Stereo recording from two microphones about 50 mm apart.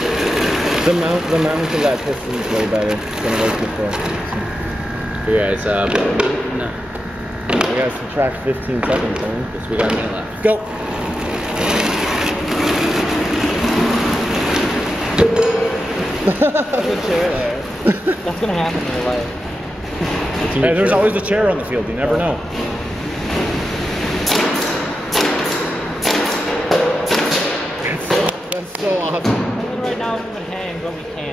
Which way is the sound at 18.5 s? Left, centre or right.
Centre.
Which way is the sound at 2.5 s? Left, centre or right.
Centre.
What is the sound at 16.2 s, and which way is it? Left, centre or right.
Speech, right.